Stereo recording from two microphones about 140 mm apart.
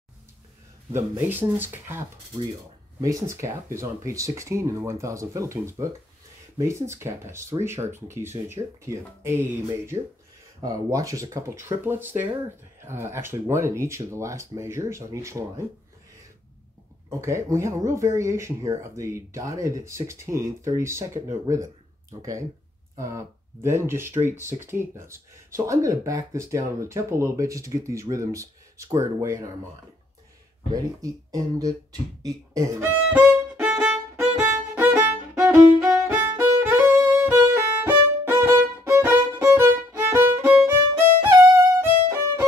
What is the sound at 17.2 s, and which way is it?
Speech, 20° right (ahead or behind).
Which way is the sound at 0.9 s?
15° right (ahead or behind).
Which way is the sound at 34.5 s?
15° right (ahead or behind).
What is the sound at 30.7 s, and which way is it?
Speech, 25° right (ahead or behind).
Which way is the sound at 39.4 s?
15° right (ahead or behind).